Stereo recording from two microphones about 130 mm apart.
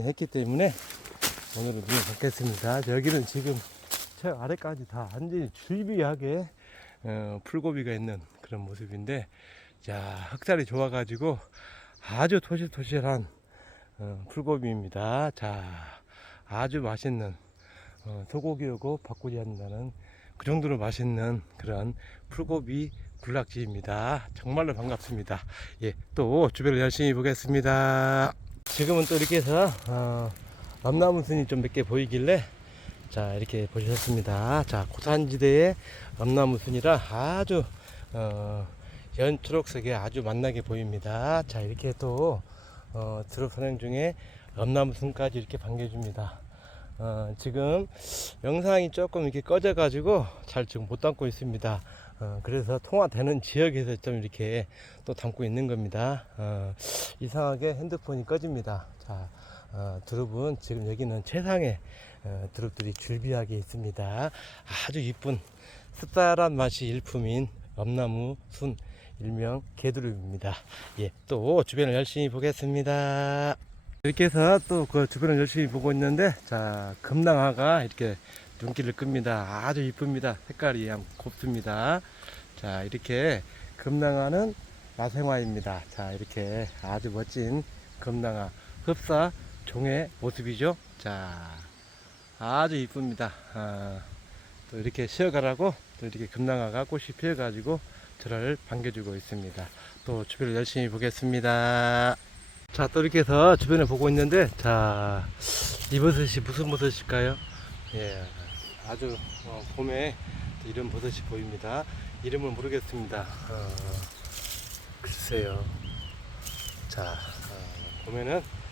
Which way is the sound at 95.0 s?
Centre (ahead or behind).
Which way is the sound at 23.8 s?
Centre (ahead or behind).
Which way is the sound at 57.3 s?
25° left (ahead or behind).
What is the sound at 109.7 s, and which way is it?
Speech, 5° left (ahead or behind).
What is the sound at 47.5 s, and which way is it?
Speech, 10° right (ahead or behind).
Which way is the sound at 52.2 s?
20° left (ahead or behind).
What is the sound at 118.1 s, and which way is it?
Speech, 10° left (ahead or behind).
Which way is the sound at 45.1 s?
5° right (ahead or behind).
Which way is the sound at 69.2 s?
15° left (ahead or behind).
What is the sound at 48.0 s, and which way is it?
Speech, centre (ahead or behind).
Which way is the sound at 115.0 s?
25° left (ahead or behind).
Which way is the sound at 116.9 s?
30° left (ahead or behind).